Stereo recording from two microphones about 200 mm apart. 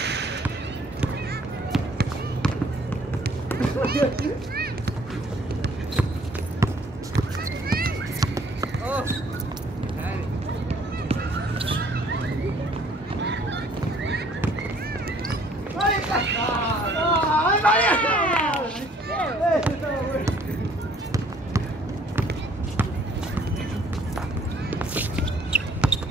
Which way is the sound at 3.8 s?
50° right (ahead or behind).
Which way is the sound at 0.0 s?
60° right (ahead or behind).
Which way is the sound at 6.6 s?
15° right (ahead or behind).